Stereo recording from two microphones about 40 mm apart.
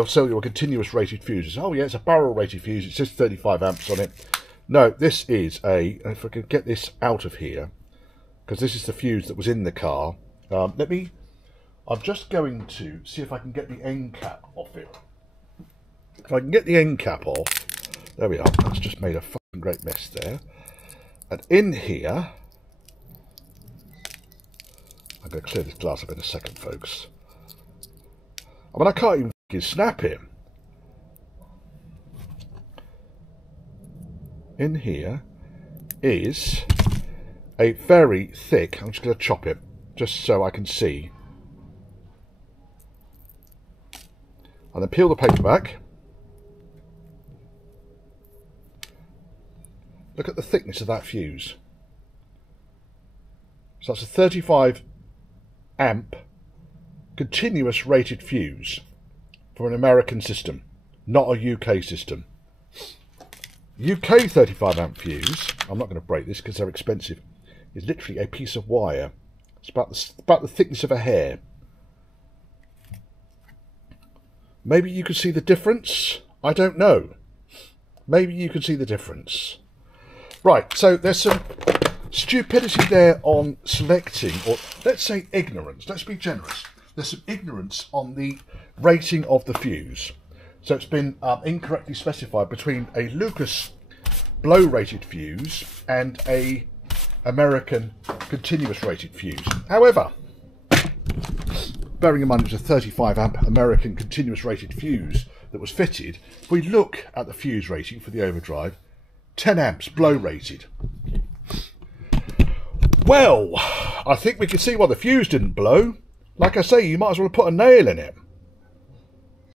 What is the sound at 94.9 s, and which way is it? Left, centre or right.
Speech, centre.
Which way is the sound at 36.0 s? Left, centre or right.
Centre.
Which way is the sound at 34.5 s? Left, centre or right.
Centre.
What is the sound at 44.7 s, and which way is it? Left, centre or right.
Speech, centre.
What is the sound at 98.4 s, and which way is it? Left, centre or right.
Speech, centre.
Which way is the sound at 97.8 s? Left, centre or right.
Centre.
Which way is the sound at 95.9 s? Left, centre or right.
Right.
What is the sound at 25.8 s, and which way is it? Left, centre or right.
Speech, centre.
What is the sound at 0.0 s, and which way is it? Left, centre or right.
Speech, centre.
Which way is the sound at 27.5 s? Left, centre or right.
Centre.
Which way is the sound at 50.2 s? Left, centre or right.
Centre.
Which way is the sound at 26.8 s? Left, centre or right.
Centre.